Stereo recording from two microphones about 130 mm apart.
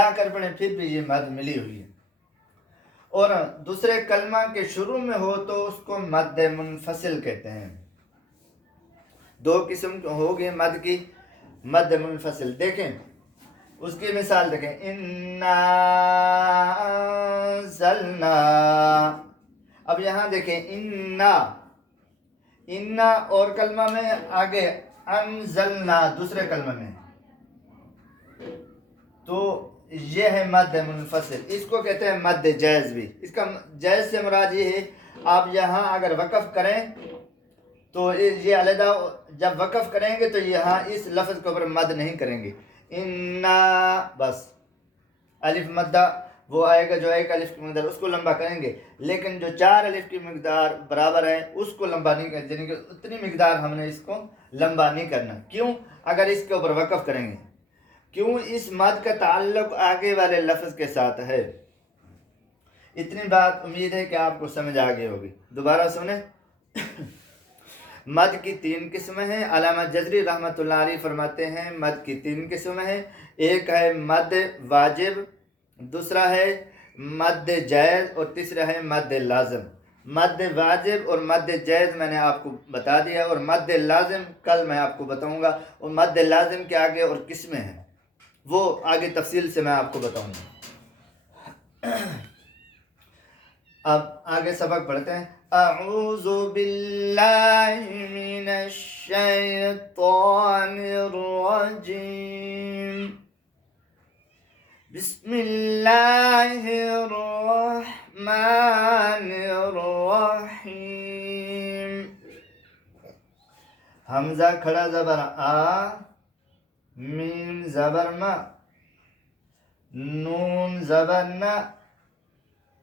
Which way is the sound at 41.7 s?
20° left (ahead or behind).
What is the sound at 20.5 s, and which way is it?
Speech, 15° left (ahead or behind).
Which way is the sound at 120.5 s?
5° left (ahead or behind).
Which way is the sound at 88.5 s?
10° left (ahead or behind).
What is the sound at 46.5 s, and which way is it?
Speech, 15° left (ahead or behind).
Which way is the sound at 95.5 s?
25° left (ahead or behind).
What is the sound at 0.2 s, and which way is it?
Mantra, 15° left (ahead or behind).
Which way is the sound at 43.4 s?
20° left (ahead or behind).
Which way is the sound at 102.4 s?
10° left (ahead or behind).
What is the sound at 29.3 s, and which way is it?
A man's voice, 15° left (ahead or behind).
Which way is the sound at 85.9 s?
20° left (ahead or behind).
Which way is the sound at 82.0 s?
20° left (ahead or behind).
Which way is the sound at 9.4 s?
15° left (ahead or behind).